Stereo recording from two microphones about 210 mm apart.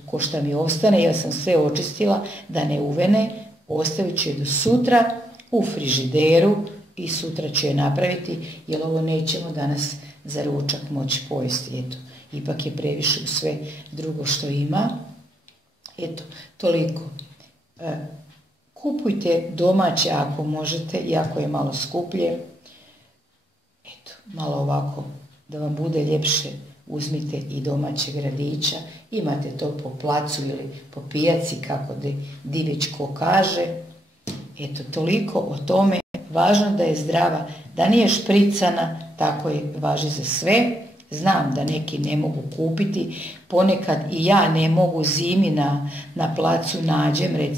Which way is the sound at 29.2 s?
15° right (ahead or behind).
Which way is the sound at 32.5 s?
15° right (ahead or behind).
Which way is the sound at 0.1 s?
10° right (ahead or behind).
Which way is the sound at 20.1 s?
10° right (ahead or behind).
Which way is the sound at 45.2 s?
5° right (ahead or behind).